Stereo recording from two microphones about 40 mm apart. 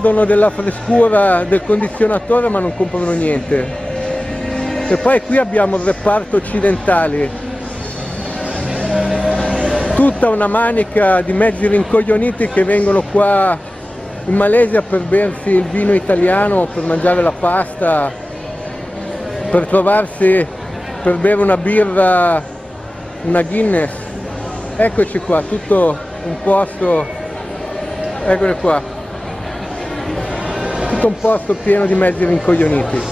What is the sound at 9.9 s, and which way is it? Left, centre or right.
Speech, left.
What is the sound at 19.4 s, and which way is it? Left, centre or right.
Speech, left.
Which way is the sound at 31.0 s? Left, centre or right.
Left.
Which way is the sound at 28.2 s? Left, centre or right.
Left.